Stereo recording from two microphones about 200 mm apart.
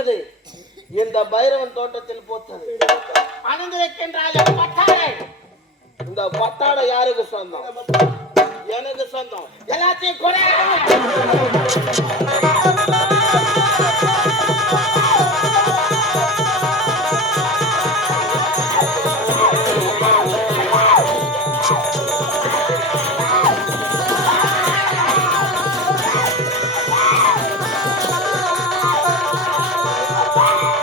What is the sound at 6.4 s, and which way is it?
A man's voice, 30° left (ahead or behind).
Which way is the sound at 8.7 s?
35° left (ahead or behind).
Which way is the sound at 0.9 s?
30° left (ahead or behind).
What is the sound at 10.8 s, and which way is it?
Music, centre (ahead or behind).